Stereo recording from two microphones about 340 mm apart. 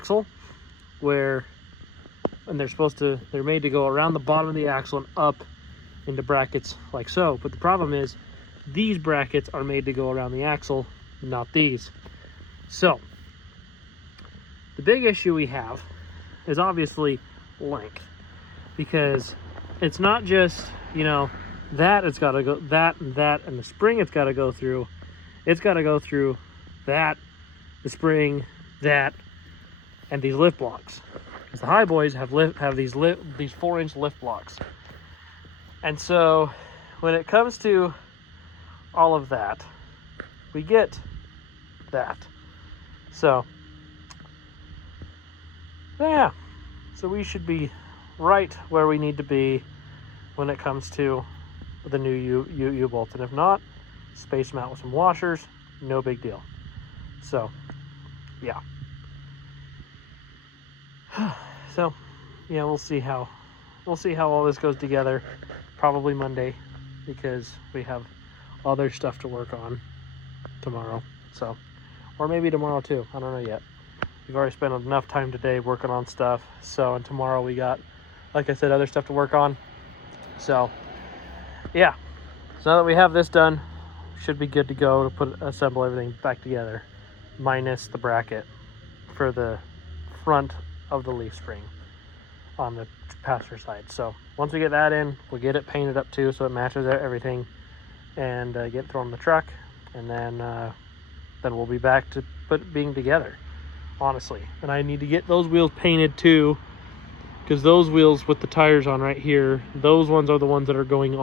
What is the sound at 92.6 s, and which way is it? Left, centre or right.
Speech, centre.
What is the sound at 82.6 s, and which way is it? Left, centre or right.
Speech, centre.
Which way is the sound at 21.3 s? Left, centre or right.
Right.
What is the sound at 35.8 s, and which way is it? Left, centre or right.
Speech, centre.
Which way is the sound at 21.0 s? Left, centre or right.
Centre.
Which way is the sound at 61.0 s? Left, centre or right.
Centre.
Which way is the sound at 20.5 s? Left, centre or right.
Right.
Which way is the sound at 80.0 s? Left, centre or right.
Right.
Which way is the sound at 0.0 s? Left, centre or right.
Centre.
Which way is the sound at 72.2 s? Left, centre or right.
Centre.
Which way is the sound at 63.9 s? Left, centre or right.
Left.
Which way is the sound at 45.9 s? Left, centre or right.
Centre.